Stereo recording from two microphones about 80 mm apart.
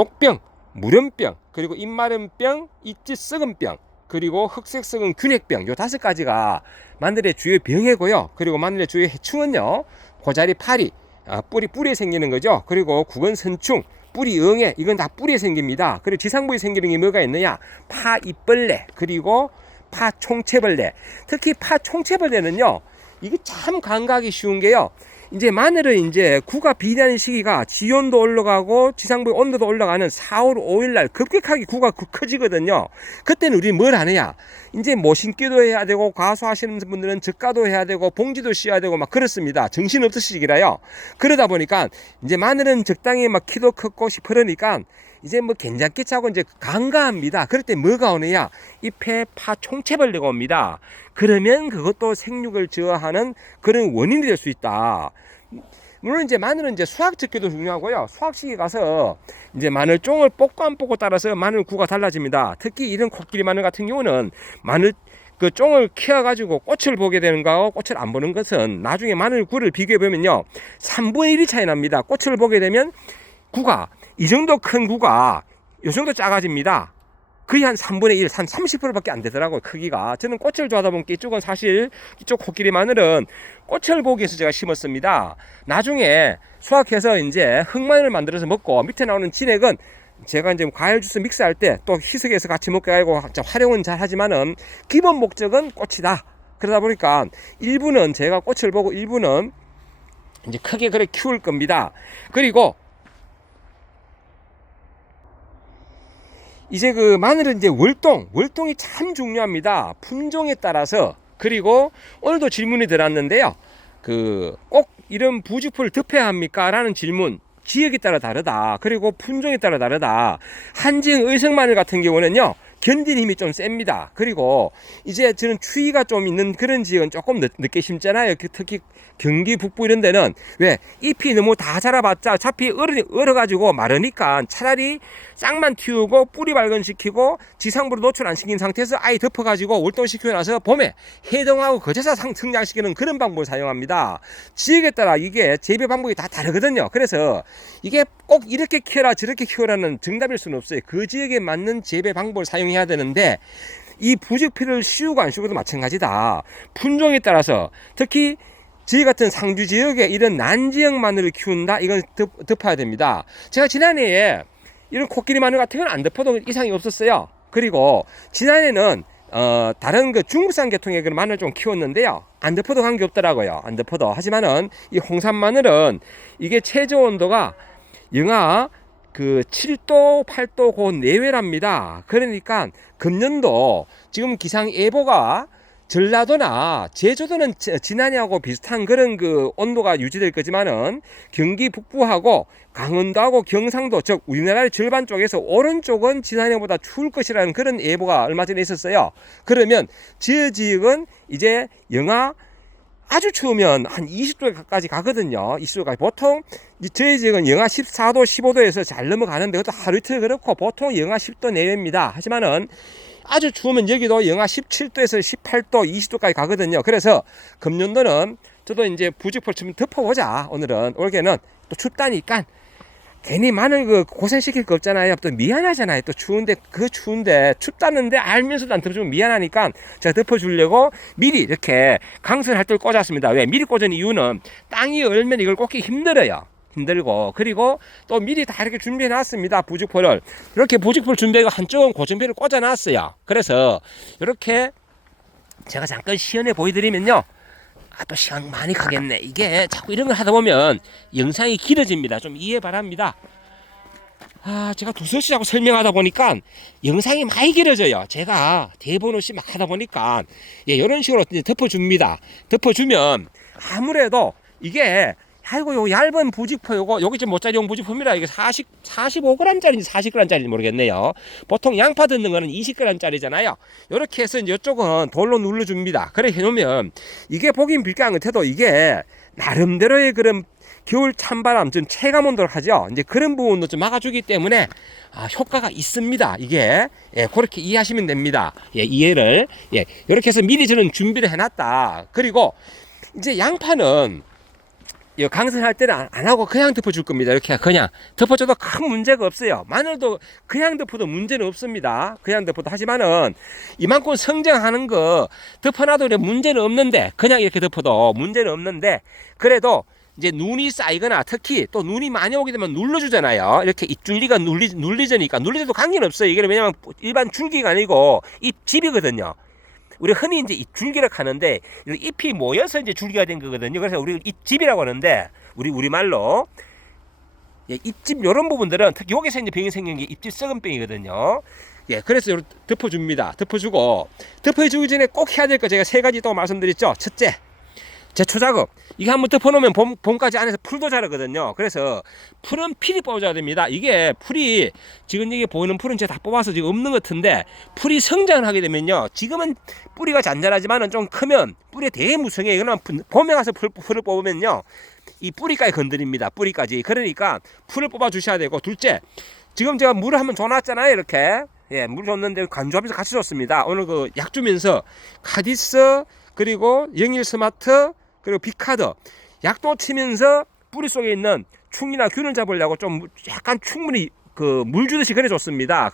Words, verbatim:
독병, 물연병, 그리고 입마른병, 입지 썩은병, 그리고 흑색 썩은 균핵병, 요 다섯 가지가 마늘의 주요 병이고요. 그리고 마늘의 주요 해충은요, 고자리 파리, 아, 뿌리 뿌리에 생기는 거죠. 그리고 구근선충, 뿌리 응애, 이건 다 뿌리에 생깁니다. 그리고 지상부에 생기는 게 뭐가 있느냐, 파잎벌레, 그리고 파총채벌레. 특히 파총채벌레는요, 이게 참 감각이 쉬운 게요, 이제 마늘은 이제 구가 비대하는 시기가 지온도 올라가고 지상부의 온도도 올라가는 사월 오일날 급격하게 구가 커지거든요. 그때는 우리 뭘 하느냐, 이제 모신기도 해야 되고, 과수하시는 분들은 젓가도 해야 되고, 봉지도 씌워야 되고 막 그렇습니다. 정신 없으시기라요. 그러다 보니까 이제 마늘은 적당히 막 키도 컸고 시퍼러니까 이제 뭐 괜찮게 차고 이제 간가합니다. 그럴 때 뭐가 오느냐, 잎에 파총채벌레가 옵니다. 그러면 그것도 생육을 저하하는 그런 원인이 될 수 있다. 물론 이제 마늘은 이제 수확 적기도 중요하고요. 수확 시기 가서 이제 마늘종을 뽑고 안 뽑고 따라서 마늘 구가 달라집니다. 특히 이런 코끼리 마늘 같은 경우는 마늘 그 종을 키워가지고 꽃을 보게 되는 거하고 꽃을 안 보는 것은 나중에 마늘 구를 비교해 보면요, 삼분의 일이 차이 납니다. 꽃을 보게 되면 구가 이 정도 큰 구가 이 정도 작아집니다. 거의 한 삼분의 일, 한 삼십 퍼센트밖에 안 되더라고요, 크기가. 저는 꽃을 좋아하다 보니까 이쪽은 사실, 이쪽 코끼리 마늘은 꽃을 보기 위해서 제가 심었습니다. 나중에 수확해서 이제 흑마늘을 만들어서 먹고, 밑에 나오는 진액은 제가 이제 과일 주스 믹스할 때 또 희석해서 같이 먹게 하고 활용은 잘 하지만은 기본 목적은 꽃이다. 그러다 보니까 일부는 제가 꽃을 보고 일부는 이제 크게 그래 키울 겁니다. 그리고 이제 그 마늘은 이제 월동, 월동이 참 중요합니다. 품종에 따라서. 그리고 오늘도 질문이 들어왔는데요, 그 꼭 이런 부직포를 덮여야 합니까? 라는 질문. 지역에 따라 다르다. 그리고 품종에 따라 다르다. 한지흥 의성 마늘 같은 경우는요, 견디는 힘이 좀 셉니다. 그리고 이제 저는 추위가 좀 있는 그런 지역은 조금 늦, 늦게 심잖아요. 특히 경기 북부 이런 데는 왜 잎이 너무 다 자라봤자 어차피 얼어, 얼어가지고 마르니까 차라리 싹만 틔우고 뿌리 발근시키고 지상부로 노출 안 시킨 상태에서 아예 덮어가지고 월동시키고 나서 봄에 해동하고 거쳐서 성장시키는 그런 방법을 사용합니다. 지역에 따라 이게 재배 방법이 다 다르거든요. 그래서 이게 꼭 이렇게 키워라 저렇게 키워라는 정답일 수는 없어요. 그 지역에 맞는 재배 방법을 사용해야 되는데, 이 부직포를 씌우고 안 씌우고도 마찬가지다. 품종에 따라서, 특히 저희 같은 상주 지역에 이런 난지역 마늘을 키운다, 이건 덮, 덮어야 됩니다. 제가 지난해에 이런 코끼리 마늘 같은 건 안 덮어도 이상이 없었어요. 그리고 지난해는 어, 다른 그 중국산 계통의 그 마늘 좀 키웠는데요, 안 덮어도 관계 없더라고요. 안 덮어도. 하지만은 이 홍산 마늘은 이게 최저 온도가 영하 그 칠 도, 팔 도 그 내외랍니다. 그러니까 금년도 지금 기상예보가 전라도나 제주도는 지난해하고 비슷한 그런 그 온도가 유지될 거지만은 경기 북부하고 강원도하고 경상도, 즉 우리나라의 절반 쪽에서 오른쪽은 지난해보다 추울 것이라는 그런 예보가 얼마 전에 있었어요. 그러면 저 지역은 이제 영하 아주 추우면 한 이십 도까지 가거든요. 이십 도까지. 보통 저희 지역은 영하 십사 도, 십오 도에서 잘 넘어가는데 그것도 하루 이틀 그렇고 보통 영하 십 도 내외입니다. 하지만은 아주 추우면 여기도 영하 십칠 도에서 십팔 도, 이십 도까지 가거든요. 그래서 금년도는 저도 이제 부직포를 좀 덮어보자. 오늘은 올해는 또 춥다니까 괜히 마늘 그 고생시킬 거 없잖아요. 또 미안하잖아요. 또 추운데 그 추운데 춥다는데 알면서도 안 덮어주면 미안하니까 제가 덮어주려고 미리 이렇게 강선할들 꽂았습니다. 왜? 미리 꽂은 이유는 땅이 얼면 이걸 꽂기 힘들어요. 힘들고 그리고 또 미리 다 이렇게 준비해 놨습니다. 부직포를 이렇게 부직포를 준비하고 한쪽은 고정비를 꽂아 놨어요. 그래서 이렇게 제가 잠깐 시연해 보여드리면요. 아, 또 시간 많이 가겠네. 이게 자꾸 이런 걸 하다 보면 영상이 길어집니다. 좀 이해 바랍니다. 아, 제가 두서씨 자꾸 설명하다 보니까 영상이 많이 길어져요. 제가 대본 없이 막 하다 보니까 예, 이런 식으로 이제 덮어줍니다. 덮어주면 아무래도 이게 아이고 요 얇은 부직포 요거 요게 좀 모짜리용 부직포입니다. 이게 사십, 사십오 그램짜리인지 사십 그램짜리인지 모르겠네요. 보통 양파 듣는 거는 이십 그램짜리잖아요. 이렇게 해서 이제 이쪽은 돌로 눌러줍니다. 그래 해놓으면 이게 보긴 빌까한 것해도 이게 나름대로의 그런 겨울 찬바람 좀 체감온도를 하죠. 이제 그런 부분도 좀 막아주기 때문에 아, 효과가 있습니다. 이게 예, 그렇게 이해하시면 됩니다. 예, 이해를 예, 이렇게 해서 미리 저는 준비를 해놨다. 그리고 이제 양파는 이 강선할 때는 안 하고 그냥 덮어줄 겁니다. 이렇게 그냥 덮어줘도 큰 문제가 없어요. 마늘도 그냥 덮어도 문제는 없습니다. 그냥 덮어도 하지만은 이만큼 성장하는 거 덮어놔도 문제는 없는데 그냥 이렇게 덮어도 문제는 없는데 그래도 이제 눈이 쌓이거나 특히 또 눈이 많이 오게 되면 눌러주잖아요. 이렇게 잎줄기가 눌리, 눌리져니까 눌리져도 관계는 없어요. 이게 왜냐면 일반 줄기가 아니고 잎집이거든요. 우리 흔히 이제 잎줄기라고 하는데 잎이 모여서 이제 줄기가 된 거거든요. 그래서 우리 잎집이라고 하는데 우리 우리말로 예, 잎집 요런 부분들은 특히 여기서 이제 병이 생긴 게 잎집 썩은병이거든요. 예, 그래서 요렇게 덮어줍니다. 덮어주고 덮어주기 전에 꼭 해야 될 거 제가 세 가지 또 말씀드렸죠. 첫째, 제초 작업. 이게 한번 덮어놓으면 봄, 봄까지 안에서 풀도 자라거든요. 그래서 풀은 필히 뽑아줘야 됩니다. 이게 풀이 지금 여기 보이는 풀은 제가 다 뽑아서 지금 없는 것 같은데 풀이 성장을 하게 되면요. 지금은 뿌리가 잔잔하지만은 좀 크면 뿌리에 되게 무성해요. 그러나 봄에 가서 풀, 풀을 뽑으면요. 이 뿌리까지 건드립니다. 뿌리까지. 그러니까 풀을 뽑아 주셔야 되고 둘째, 지금 제가 물을 한번 줘놨잖아요. 이렇게. 예, 물 줬는데 간조하면서 같이 줬습니다. 오늘 그 약 주면서 카디스 그리고 영일 스마트 그리고 비카드 약도 치면서 뿌리 속에 있는 충이나 균을 잡으려고 좀 약간 충분히 그 물 주듯이 그래 줬습니다.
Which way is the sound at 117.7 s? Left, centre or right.
Left.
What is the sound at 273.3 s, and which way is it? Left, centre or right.
Speech, left.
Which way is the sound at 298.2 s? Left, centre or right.
Left.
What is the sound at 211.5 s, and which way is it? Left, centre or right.
Speech, left.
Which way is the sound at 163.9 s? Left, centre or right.
Left.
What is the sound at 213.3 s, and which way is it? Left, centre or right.
Speech, left.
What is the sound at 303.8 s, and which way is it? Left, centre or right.
Speech, left.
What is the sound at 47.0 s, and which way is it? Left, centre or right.
Speech, left.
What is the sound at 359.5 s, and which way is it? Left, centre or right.
Speech, left.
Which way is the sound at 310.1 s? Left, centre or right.
Left.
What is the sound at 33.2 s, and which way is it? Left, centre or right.
Speech, left.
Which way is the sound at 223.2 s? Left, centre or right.
Left.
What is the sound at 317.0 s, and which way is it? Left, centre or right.
Speech, left.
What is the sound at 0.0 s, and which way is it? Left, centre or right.
Speech, left.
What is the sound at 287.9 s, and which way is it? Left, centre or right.
Speech, left.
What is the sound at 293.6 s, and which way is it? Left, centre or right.
Speech, left.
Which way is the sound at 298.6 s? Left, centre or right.
Left.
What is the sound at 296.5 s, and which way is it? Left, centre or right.
Speech, left.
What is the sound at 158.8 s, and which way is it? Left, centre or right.
Speech, left.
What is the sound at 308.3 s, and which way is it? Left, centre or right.
Speech, left.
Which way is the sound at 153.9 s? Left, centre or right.
Left.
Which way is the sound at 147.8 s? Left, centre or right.
Left.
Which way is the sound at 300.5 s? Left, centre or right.
Left.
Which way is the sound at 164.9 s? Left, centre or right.
Left.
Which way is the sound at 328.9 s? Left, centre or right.
Centre.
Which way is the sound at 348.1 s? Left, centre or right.
Left.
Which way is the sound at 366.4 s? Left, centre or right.
Left.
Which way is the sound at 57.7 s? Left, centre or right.
Left.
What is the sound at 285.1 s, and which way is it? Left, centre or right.
Speech, left.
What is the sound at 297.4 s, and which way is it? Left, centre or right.
Speech, left.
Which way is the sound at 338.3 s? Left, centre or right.
Left.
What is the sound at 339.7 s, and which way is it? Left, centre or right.
Speech, left.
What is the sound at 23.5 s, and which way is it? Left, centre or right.
Speech, left.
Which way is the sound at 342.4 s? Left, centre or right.
Left.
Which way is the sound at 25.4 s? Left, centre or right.
Left.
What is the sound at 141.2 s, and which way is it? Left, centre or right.
Speech, left.